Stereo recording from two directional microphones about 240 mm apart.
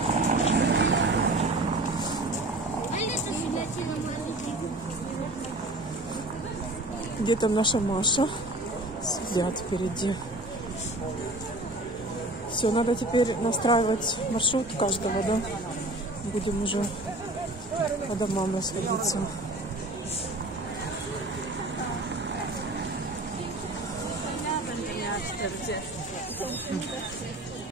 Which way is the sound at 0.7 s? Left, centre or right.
Right.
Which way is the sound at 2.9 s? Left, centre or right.
Left.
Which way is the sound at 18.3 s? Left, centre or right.
Centre.